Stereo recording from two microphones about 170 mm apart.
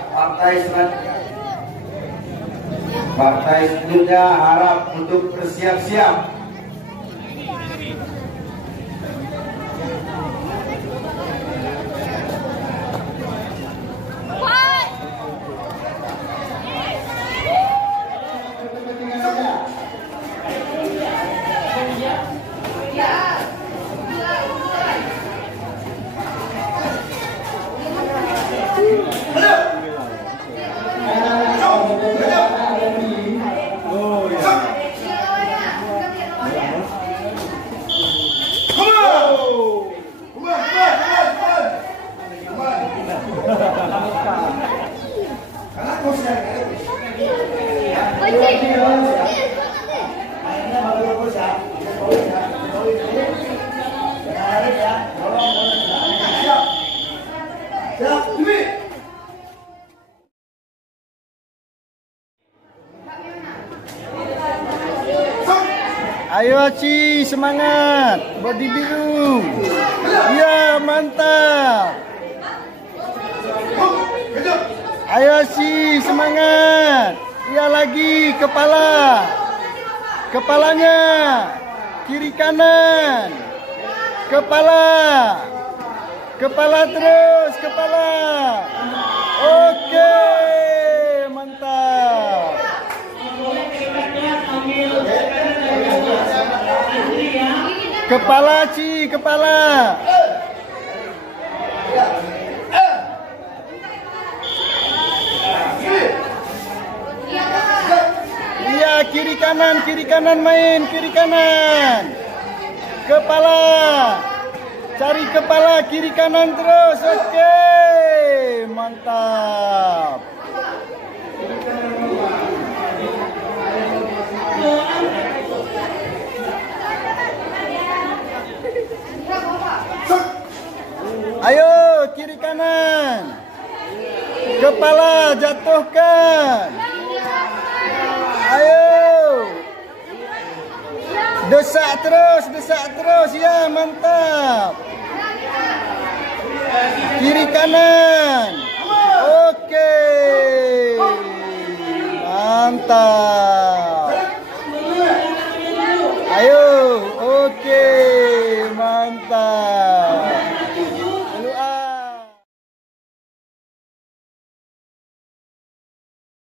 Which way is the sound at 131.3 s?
15° left (ahead or behind).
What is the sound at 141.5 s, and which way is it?
A man's voice, 20° left (ahead or behind).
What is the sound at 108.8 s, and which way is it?
A man's voice, 10° left (ahead or behind).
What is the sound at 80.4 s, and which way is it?
A man's voice, 10° left (ahead or behind).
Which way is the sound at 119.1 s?
10° left (ahead or behind).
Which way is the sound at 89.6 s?
15° left (ahead or behind).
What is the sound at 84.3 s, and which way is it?
A man's voice, 10° left (ahead or behind).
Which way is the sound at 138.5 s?
20° left (ahead or behind).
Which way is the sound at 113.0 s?
10° left (ahead or behind).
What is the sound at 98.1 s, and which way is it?
A man's voice, 10° left (ahead or behind).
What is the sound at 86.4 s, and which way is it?
A man's voice, 10° left (ahead or behind).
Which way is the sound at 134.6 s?
10° left (ahead or behind).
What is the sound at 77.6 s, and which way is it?
A man's voice, 10° left (ahead or behind).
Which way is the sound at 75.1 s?
10° left (ahead or behind).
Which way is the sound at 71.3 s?
10° left (ahead or behind).